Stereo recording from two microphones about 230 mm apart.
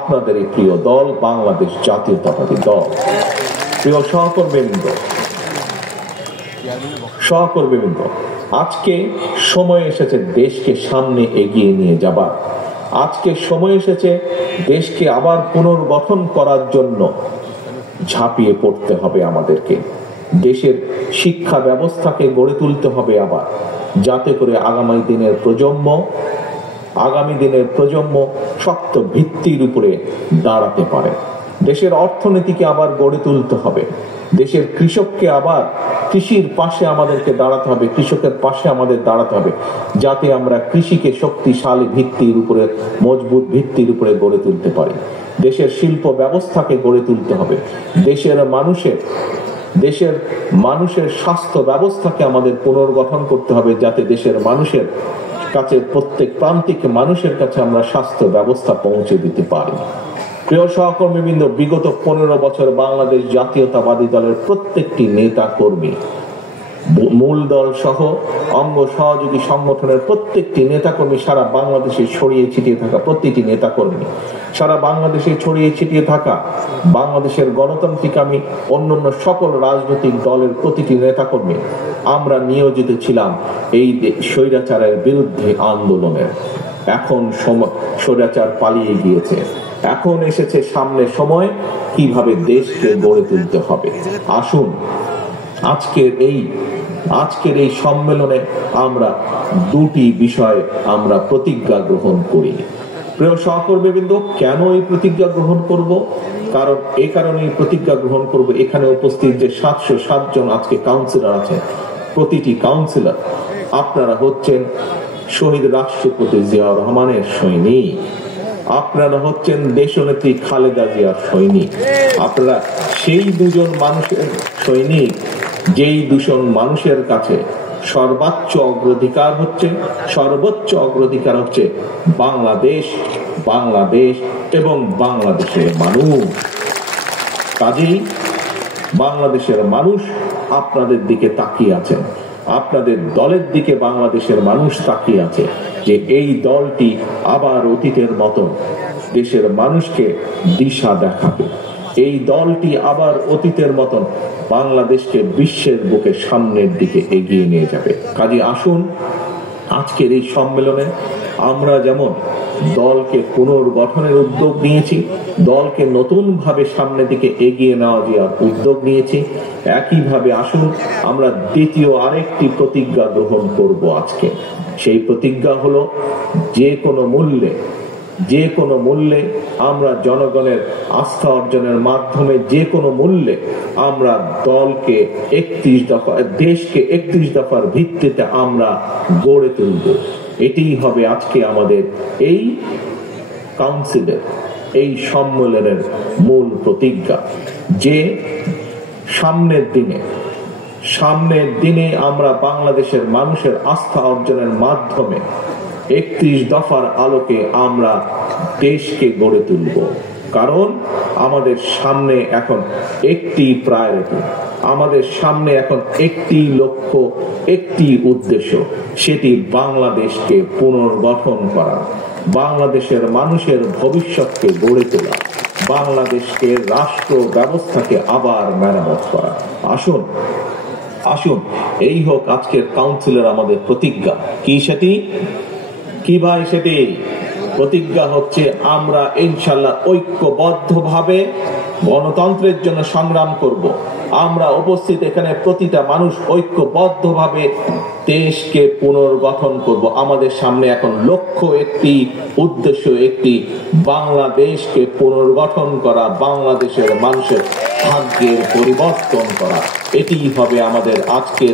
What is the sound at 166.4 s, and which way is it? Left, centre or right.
A man's voice, right.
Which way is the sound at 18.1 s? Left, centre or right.
Right.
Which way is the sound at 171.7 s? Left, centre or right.
Right.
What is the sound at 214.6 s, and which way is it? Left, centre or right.
A man's voice, right.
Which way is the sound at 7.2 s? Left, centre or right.
Right.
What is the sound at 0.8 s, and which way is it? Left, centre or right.
A man's voice, right.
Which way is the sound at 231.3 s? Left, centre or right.
Right.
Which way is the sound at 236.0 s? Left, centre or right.
Right.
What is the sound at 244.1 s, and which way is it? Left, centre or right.
A man's voice, right.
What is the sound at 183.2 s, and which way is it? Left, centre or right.
A man's voice, right.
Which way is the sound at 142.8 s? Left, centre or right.
Right.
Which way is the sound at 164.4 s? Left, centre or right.
Right.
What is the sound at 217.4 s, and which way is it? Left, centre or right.
A man's voice, right.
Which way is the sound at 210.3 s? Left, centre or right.
Right.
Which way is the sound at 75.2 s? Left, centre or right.
Right.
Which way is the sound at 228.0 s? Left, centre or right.
Right.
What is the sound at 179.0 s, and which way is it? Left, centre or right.
A man's voice, right.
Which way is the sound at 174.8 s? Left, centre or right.
Right.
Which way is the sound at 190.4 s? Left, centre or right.
Right.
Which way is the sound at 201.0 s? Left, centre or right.
Right.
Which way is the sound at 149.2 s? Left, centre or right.
Centre.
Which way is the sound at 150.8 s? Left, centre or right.
Right.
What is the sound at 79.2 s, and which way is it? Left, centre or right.
A man's voice, right.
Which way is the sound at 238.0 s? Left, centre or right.
Right.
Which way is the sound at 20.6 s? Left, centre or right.
Right.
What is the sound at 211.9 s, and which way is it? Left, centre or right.
A man's voice, right.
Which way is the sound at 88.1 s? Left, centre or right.
Right.